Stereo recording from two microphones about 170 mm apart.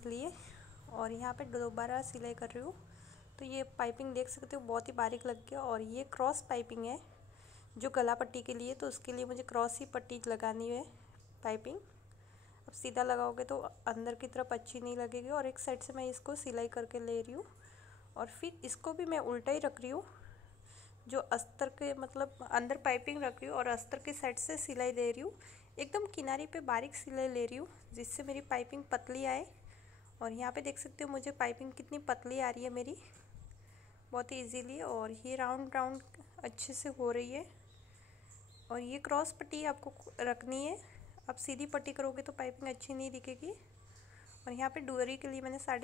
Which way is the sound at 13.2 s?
15° left (ahead or behind).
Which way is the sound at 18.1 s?
15° left (ahead or behind).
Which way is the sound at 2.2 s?
Centre (ahead or behind).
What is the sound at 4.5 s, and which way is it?
Speech, 15° left (ahead or behind).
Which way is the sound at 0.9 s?
15° left (ahead or behind).